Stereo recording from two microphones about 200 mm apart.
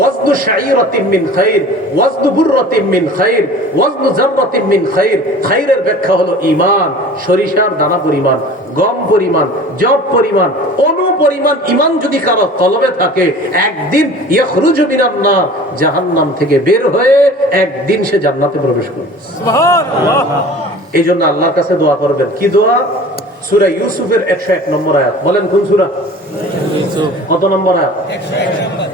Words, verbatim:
ওয়াজনু শাঈরাতিন মিন খায়র, ওয়াজনু বুররাতিন মিন খায়র, ওয়াজনু যাররাতিন মিন খায়র। খায়রের ব্যাখ্যা হলো ঈমান। সরিষার দানা পরিমাণ, গম পরিমাণ, জব পরিমাণ, অনু পরিমাণ ঈমান যদি কারো কলবে থাকে, একদিন ইয়াখরুজু মিনান নার, জাহান্নাম থেকে বের হয়ে একদিন সে জান্নাতে প্রবেশ করবে। সুবহানাল্লাহ। এই জন্য আল্লাহর কাছে দোয়া করবেন। কি দোয়া? সূরা ইউসুফের একশো এক নম্বর আয়াত। বলেন কোন সূরা? কত নম্বর আয়াত?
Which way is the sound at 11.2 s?
45° right (ahead or behind).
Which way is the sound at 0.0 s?
45° right (ahead or behind).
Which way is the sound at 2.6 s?
45° right (ahead or behind).